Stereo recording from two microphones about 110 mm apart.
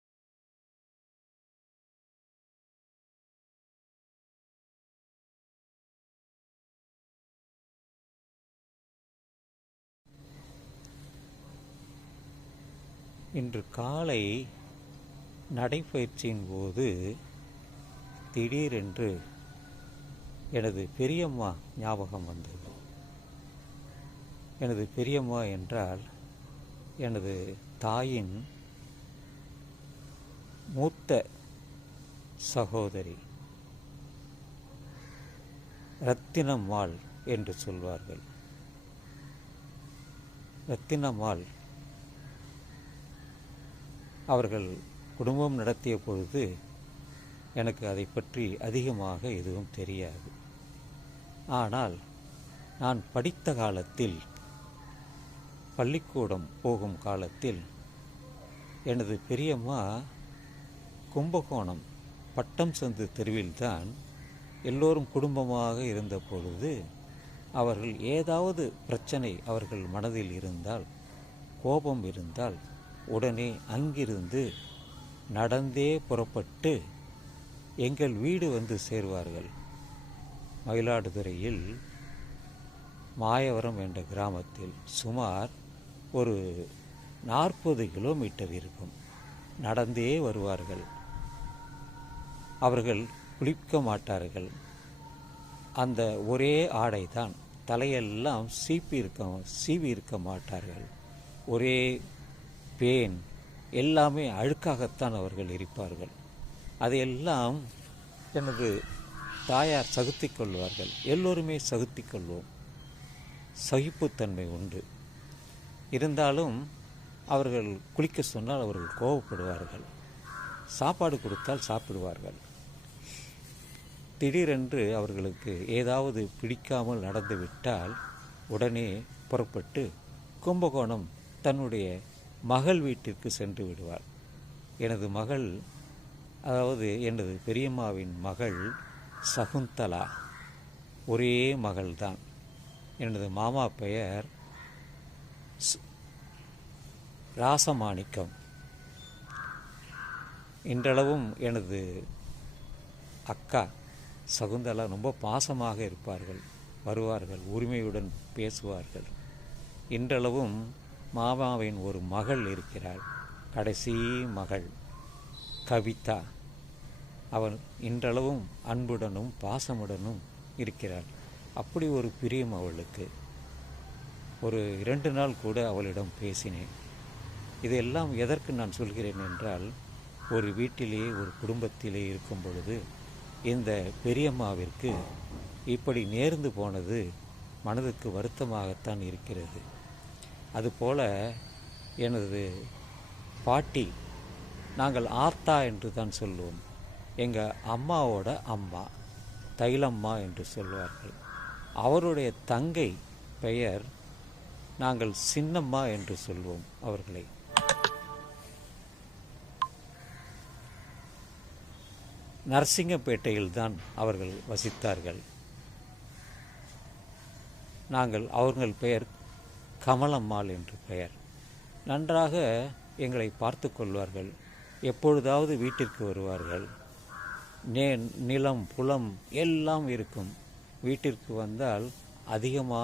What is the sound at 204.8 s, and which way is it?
Speech, 5° left (ahead or behind).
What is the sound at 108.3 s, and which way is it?
Speech, 20° left (ahead or behind).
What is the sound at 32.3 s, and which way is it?
A man's voice, 15° left (ahead or behind).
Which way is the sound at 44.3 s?
15° left (ahead or behind).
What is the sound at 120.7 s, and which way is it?
Speech, 5° left (ahead or behind).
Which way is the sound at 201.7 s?
5° left (ahead or behind).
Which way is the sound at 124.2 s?
5° left (ahead or behind).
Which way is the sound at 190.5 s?
5° left (ahead or behind).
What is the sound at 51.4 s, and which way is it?
Speech, 15° left (ahead or behind).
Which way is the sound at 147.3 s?
5° left (ahead or behind).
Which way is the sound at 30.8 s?
15° left (ahead or behind).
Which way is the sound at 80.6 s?
10° left (ahead or behind).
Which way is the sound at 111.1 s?
Centre (ahead or behind).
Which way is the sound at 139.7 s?
10° left (ahead or behind).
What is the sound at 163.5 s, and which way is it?
Speech, 5° left (ahead or behind).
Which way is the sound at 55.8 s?
10° left (ahead or behind).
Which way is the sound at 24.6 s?
15° left (ahead or behind).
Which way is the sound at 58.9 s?
10° left (ahead or behind).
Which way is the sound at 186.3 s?
Centre (ahead or behind).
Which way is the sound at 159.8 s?
5° left (ahead or behind).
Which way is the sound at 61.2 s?
5° left (ahead or behind).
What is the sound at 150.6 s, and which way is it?
A man's voice, 10° left (ahead or behind).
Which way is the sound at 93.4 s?
5° left (ahead or behind).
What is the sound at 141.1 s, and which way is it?
A man's voice, 10° left (ahead or behind).